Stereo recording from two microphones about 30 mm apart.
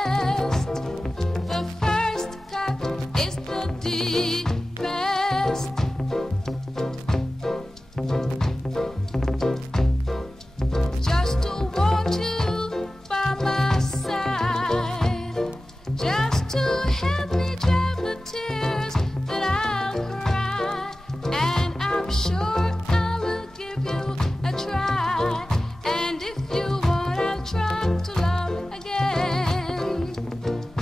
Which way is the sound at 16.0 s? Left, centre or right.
Centre.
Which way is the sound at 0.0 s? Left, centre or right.
Centre.